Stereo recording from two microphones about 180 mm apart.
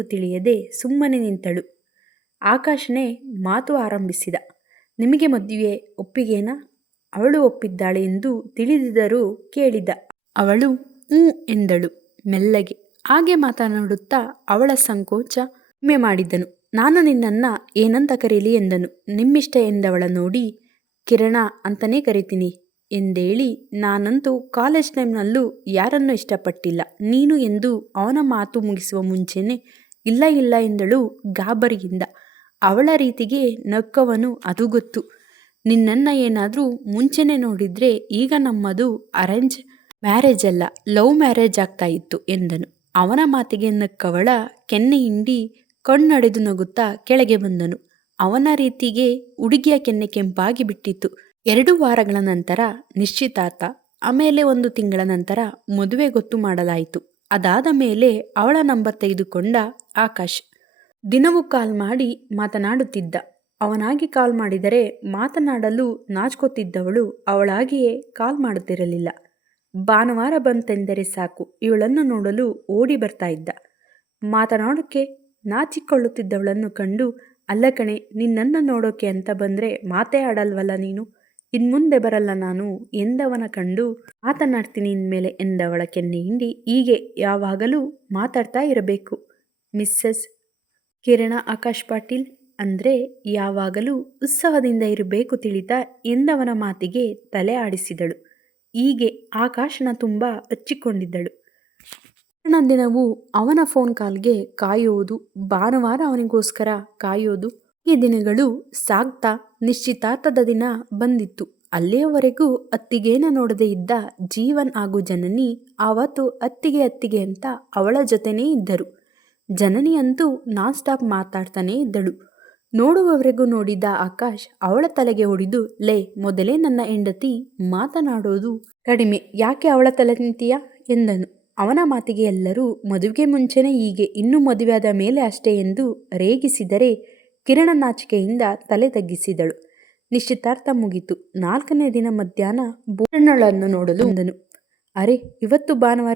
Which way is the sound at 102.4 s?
25° right (ahead or behind).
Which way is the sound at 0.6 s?
Centre (ahead or behind).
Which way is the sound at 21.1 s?
20° right (ahead or behind).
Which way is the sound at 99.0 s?
25° right (ahead or behind).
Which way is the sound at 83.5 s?
20° right (ahead or behind).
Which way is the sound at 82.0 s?
20° right (ahead or behind).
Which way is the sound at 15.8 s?
15° right (ahead or behind).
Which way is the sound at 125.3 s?
20° right (ahead or behind).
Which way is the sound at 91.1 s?
20° right (ahead or behind).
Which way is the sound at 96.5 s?
20° right (ahead or behind).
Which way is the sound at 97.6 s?
50° left (ahead or behind).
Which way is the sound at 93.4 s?
20° right (ahead or behind).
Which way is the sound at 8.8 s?
20° right (ahead or behind).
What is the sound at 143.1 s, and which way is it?
A woman's voice, 30° right (ahead or behind).